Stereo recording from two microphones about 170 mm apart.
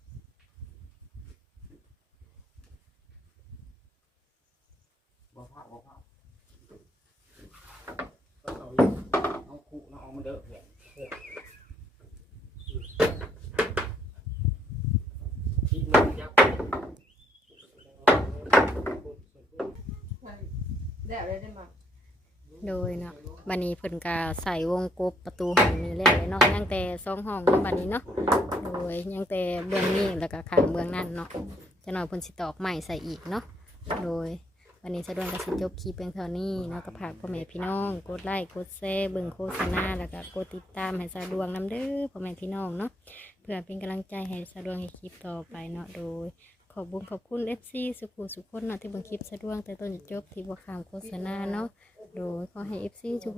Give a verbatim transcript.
บ่พาบ่พาต้องเอาคู่น้องมาเด้อเพื่อนที่มันยับได้อะไรได้มาโดยเนาะบัดนี้เพิ่นก็ใส่วงกบประตูห้องนี้แล้วเนาะยังแต่สองห้องบัดนี้เนาะโดยยังแต่เบื้องนี้แล้วก็ข้างเบื้องนั้นเนาะจะหน่อยเพิ่นสิตอกใหม่ใส่อีกเนาะโดยวันนี้สะดวกกับสิจบคลิปเพียงเท่านี้เนาะก็ฝากพ่อแม่พี่น้องกดไลค์กดแชร์เบิ่งโฆษณาแล้วก็กดติดตามให้สะดวกนำเด้อพ่อแม่พี่น้องเนาะเพื่อเป็นกำลังใจให้สะดวกให้คลิปต่อไปเนาะโดยขอบคุณขอบคุณ เอฟ ซี สุขุสุขคนเนาะที่เบิ่งคลิปสะดวกแต่ต้นจบที่บ่ข้ามโฆษณาเนาะโดยขอให้ เอฟ ซี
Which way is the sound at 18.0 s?
5° left (ahead or behind).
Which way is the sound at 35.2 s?
10° right (ahead or behind).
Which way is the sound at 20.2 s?
45° right (ahead or behind).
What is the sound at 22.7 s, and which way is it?
A woman's voice, 5° left (ahead or behind).